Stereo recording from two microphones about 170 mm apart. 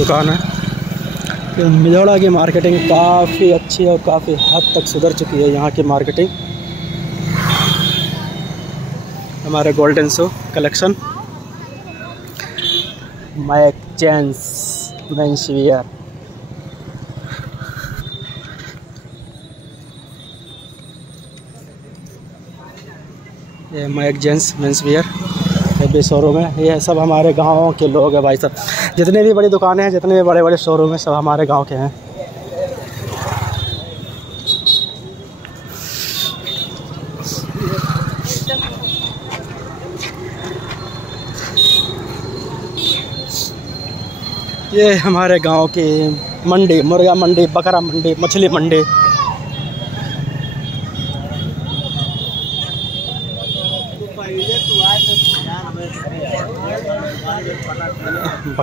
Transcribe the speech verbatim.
दुकान है। तो मिदौड़ा की मार्केटिंग काफ़ी अच्छी है और काफ़ी हद तक सुधर चुकी है यहाँ की मार्केटिंग। हमारे golden show collection, mic gents men's wear, ये माइक जेंट्स मेंस वियर ये भी शोरूम है। ये सब हमारे गाँव के लोग हैं भाई साहब, जितने भी बड़ी दुकानें हैं, जितने भी बड़े बड़े शोरूम हैं, सब हमारे गांव के हैं। ये हमारे गांव की मंडी, मुर्गा मंडी, बकरा मंडी, मछली मंडी।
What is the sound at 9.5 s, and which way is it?
Speech, 5° left (ahead or behind).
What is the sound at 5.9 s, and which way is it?
Speech, 20° right (ahead or behind).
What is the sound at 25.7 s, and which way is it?
Speech, 25° right (ahead or behind).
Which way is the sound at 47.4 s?
5° right (ahead or behind).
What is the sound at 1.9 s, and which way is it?
A man's voice, 40° right (ahead or behind).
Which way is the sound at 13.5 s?
20° right (ahead or behind).